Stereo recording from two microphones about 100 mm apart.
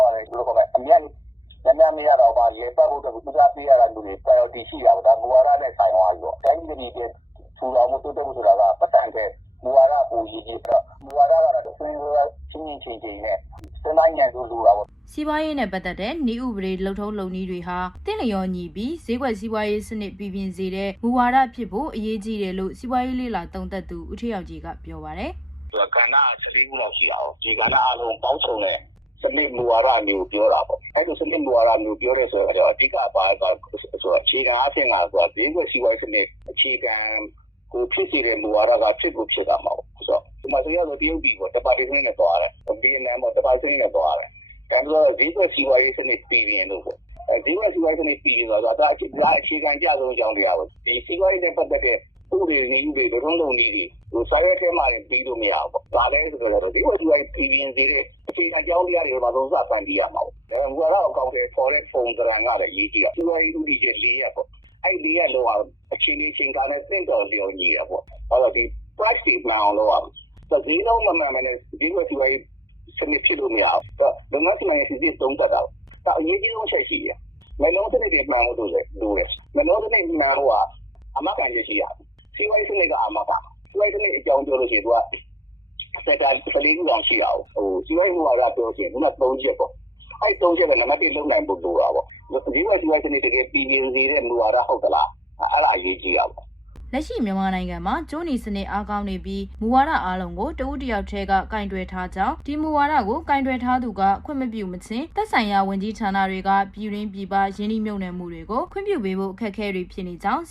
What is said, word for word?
တယ်ဘယ်လိုခေါ်မလဲအမြတ်ညံ့ညံ့မရတော့ပါလေပတ်ဖို့တော့ဦးစားပေးရတာလူတွေ priority ရှိတာပေါ့ဒါမူဝါဒနဲ့ဆိုင်သွားပြီပေါ့တိုင်းပြည်တွေထူတော်မှုတိုးတက်မှုဆိုတာကပတ်စံတဲ့မူဝါဒပူရည်ကြီးတော့မူဝါဒကတော့ဆွေးနွေးချင်းချင်းချင်းချင်းနဲ့စနိုင်းညံတို့လူတာပေါ့စီးပွားရေးနဲ့ပတ်သက်တဲ့နေဥပဒေလှုပ်ထုံးလုပ်နည်းတွေဟာတင်းလျော်ညီပြီးဈေးကွက်စီးပွားရေးစနစ်ပြည်ပြင်စေတဲ့မူဝါဒဖြစ်ဖို့အရေးကြီးတယ်လို့စီးပွားရေးလေ့လာသုံးသပ်သူဦးထေးအောင်ကြီးကပြောပါတယ်။ကဏ္ဍဆယ်လေးခုလောက်ရှိတာ။ဒီကဏ္ဍအလုံးပေါင်းစုံတဲ့စနစ်မူဝါဒမျိုးပြောတာပေါ့။အဲဒီစနစ်မူဝါဒမျိုးပြောတဲ့ဆိုတော့အဓိကပါဆိုတော့အခြေခံအဖြစ်ကဆိုဈေးကွက်စီးပွားရေးစနစ်အခြေခံကိုဖြစ်စေတဲ့မူဝါဒကဖြစ်ဖို့ဖြစ်တာမှာပေါ့။ဆိုတော့ဒီမှာဆိုရတော့တရုတ်ပြည်ကတပါတီစနစ်နဲ့သွားတယ်။ဗီယက်နမ်ကတပါတီစနစ်နဲ့သွားတယ်။ဒါဆိုတော့ဈေးကွက်စီးပွားရေးစနစ်ပြည်ပြင်လို့ပေါ့။အဲဈေးကွက်စီးပွားရေးစနစ်ပြည်ပြင်ဆိုတော့ဒါအခြေခံကြဆုံးအကြောင်းတရားပေါ့။ဒီစီးပွားရေးနဲ့ပတ်သက်တဲ့ဥပဒေနည်းဥပဒေထုံးလုံးနည်းတွေဟိုစာရွက်ထဲမှာပြီးလို့မရဘူးပေါ့ဒါလည်းဆိုတော့ဒီဝစီဝိုင်းပြည်ပြင်စေတဲ့အခြေခံကြောင်းတရားတွေမှာသုံးစဖန်တီးရမှာပေါ့ဒါမှမဟုတ်တော့အကောင့်တွေပေါ်တဲ့ပုံစံကလည်းရေးကြည့်တာစီဝိုင်းဥပဒေချက်လေးရပေါ့အဲ့ဒီရလောအချင်းချင်းချင်းကလည်းသင်တော်လျော်ညီရပေါ့ဟောတော့ဒီ price တွေမှန်အောင်လုပ်ရမယ်ဆိုတော့ဒီလုံးမမှန်မှလည်းဒီဝစီဝိုင်းစနစ်ဖြစ်လို့မရဘူးတော့လုပ်ငန်းစီမံရေးစီစဉ်သုံးတတ်တာတော့အရေးကြီးဆုံးချက်ရှိတယ်မလုံးစနစ်တွေမှန်ဖို့လို့လို့တယ်မလုံးစနစ်မှန်ဖို့ကအမကန်ရရှိရစီဝိုင်းစနစ်ကအမကစီဝိုင်းစနစ်အကြောင်းပြောလို့ရှိရင်သူကစက်တာစလေးခုတောင်ရှိတာဟိုစီဝိုင်းဟိုကပြောရှင်ခုနသုံးချက်ပေါ့အဲ့သုံးချက်ကနံပါတ်တစ်လုံနိုင်ဖို့လိုတာပေါ့ဒီဝိုင်းစီဝိုင်းစနစ်တကယ်ပြည်ပြင်းစေတဲ့မူဝါဒဟုတ်သလားအဲ့ဒါအရေးကြီးတာပေါ့လက်ရှိမြန်မာနိုင်ငံမှာကျိုးနီစနစ်အားကောင်းနေပြီးမူဝါဒအားလုံးကိုတဦးတယောက်ထဲကကင်တွယ်ထားကြောင်းဒီမူဝါဒကိုကင်တွယ်ထားသူကခွင့်မပြုမချင်းသက်ဆိုင်ရာဝန်ကြီးဌာနတွေကပြည်ရင်းပြည်ပရင်းနှီးမြှုပ်နှံမှုတွေကိုခွင့်ပြုပေးဖို့အခက်အခဲတွေဖြစ်နေကြောင်း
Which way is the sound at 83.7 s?
20° left (ahead or behind).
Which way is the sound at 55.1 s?
25° left (ahead or behind).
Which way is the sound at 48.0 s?
25° left (ahead or behind).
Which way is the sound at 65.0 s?
25° left (ahead or behind).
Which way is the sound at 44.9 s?
25° left (ahead or behind).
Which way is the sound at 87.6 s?
20° left (ahead or behind).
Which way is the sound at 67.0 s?
25° left (ahead or behind).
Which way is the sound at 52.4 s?
25° left (ahead or behind).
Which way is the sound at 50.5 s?
25° left (ahead or behind).